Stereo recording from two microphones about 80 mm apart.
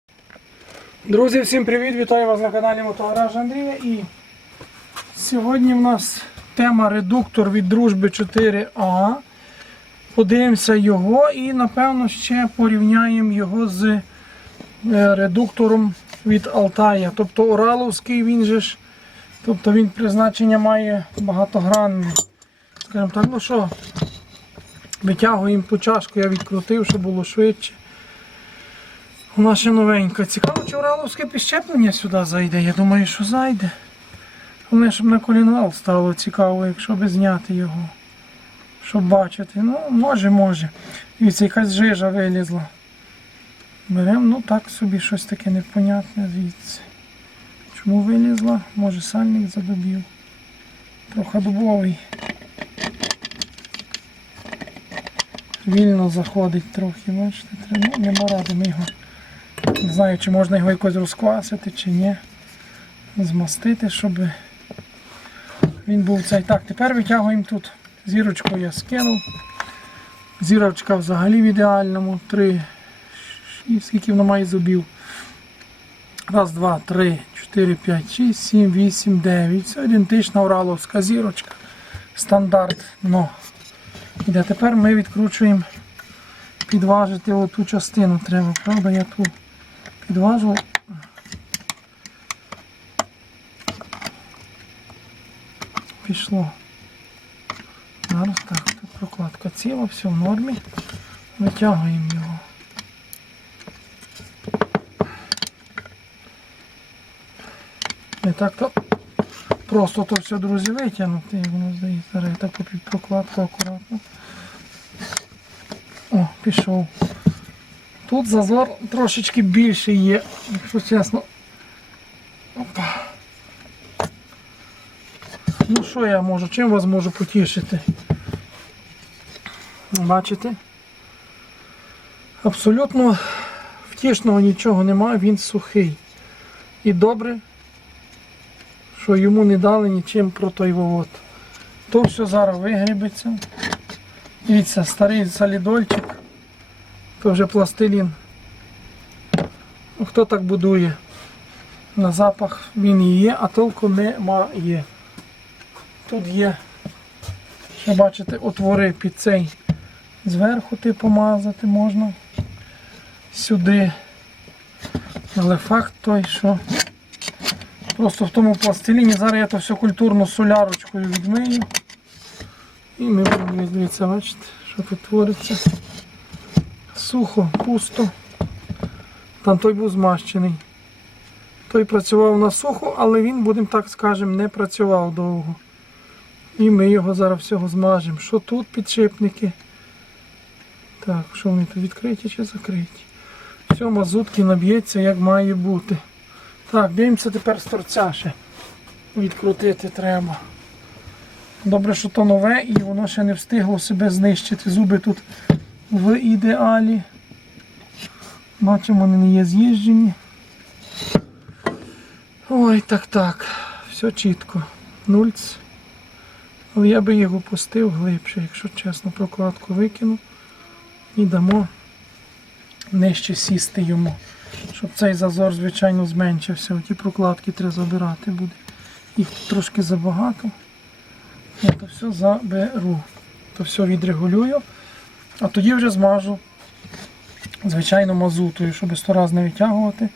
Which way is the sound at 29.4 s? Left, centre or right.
Left.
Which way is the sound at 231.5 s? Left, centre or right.
Centre.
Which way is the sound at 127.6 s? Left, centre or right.
Centre.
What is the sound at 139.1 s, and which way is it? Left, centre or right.
Speech, centre.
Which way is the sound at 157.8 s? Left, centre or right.
Centre.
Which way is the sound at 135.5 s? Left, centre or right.
Centre.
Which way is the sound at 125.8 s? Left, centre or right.
Centre.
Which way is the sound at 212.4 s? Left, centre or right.
Centre.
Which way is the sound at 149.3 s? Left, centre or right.
Centre.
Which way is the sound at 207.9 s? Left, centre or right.
Centre.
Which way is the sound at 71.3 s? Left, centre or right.
Left.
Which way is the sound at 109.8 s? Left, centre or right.
Centre.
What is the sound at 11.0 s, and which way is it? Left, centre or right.
Speech, centre.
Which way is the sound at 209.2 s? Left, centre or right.
Left.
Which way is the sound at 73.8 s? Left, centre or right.
Left.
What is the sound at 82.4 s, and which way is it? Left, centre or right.
Speech, centre.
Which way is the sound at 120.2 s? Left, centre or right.
Centre.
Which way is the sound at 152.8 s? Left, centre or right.
Centre.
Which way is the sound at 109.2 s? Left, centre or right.
Centre.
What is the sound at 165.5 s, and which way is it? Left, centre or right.
Speech, centre.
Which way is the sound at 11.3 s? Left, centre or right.
Right.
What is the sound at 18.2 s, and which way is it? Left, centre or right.
Speech, centre.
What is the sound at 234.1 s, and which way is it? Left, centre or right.
Speech, centre.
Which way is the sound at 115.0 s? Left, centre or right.
Centre.